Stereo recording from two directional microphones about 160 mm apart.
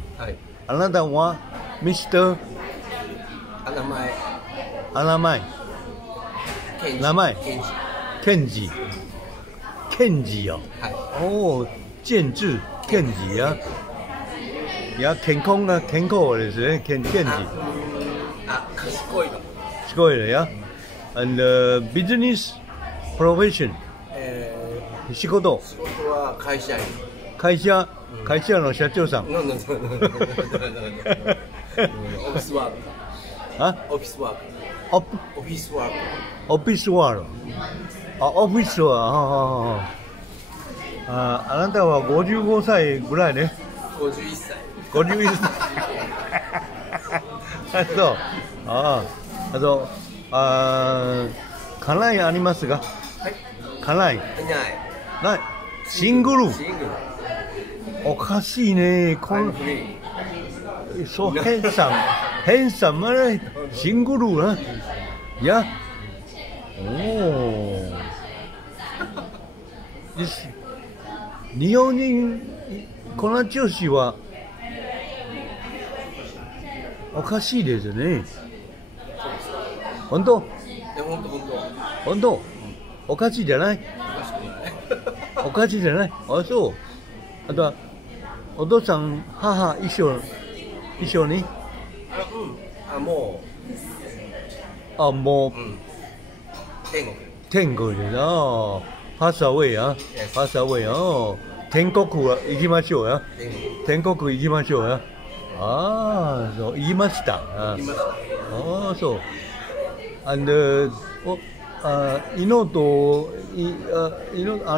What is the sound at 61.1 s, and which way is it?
Speech, 20° right (ahead or behind).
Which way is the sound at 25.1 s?
25° right (ahead or behind).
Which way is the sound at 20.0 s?
25° right (ahead or behind).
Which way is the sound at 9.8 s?
25° right (ahead or behind).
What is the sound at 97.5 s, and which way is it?
Speech, 25° right (ahead or behind).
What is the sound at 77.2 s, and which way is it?
Speech, 20° right (ahead or behind).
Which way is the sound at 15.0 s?
20° right (ahead or behind).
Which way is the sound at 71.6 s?
25° right (ahead or behind).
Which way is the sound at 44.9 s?
15° right (ahead or behind).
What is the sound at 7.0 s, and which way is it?
A man's voice, 25° right (ahead or behind).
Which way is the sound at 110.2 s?
25° right (ahead or behind).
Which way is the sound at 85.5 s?
25° right (ahead or behind).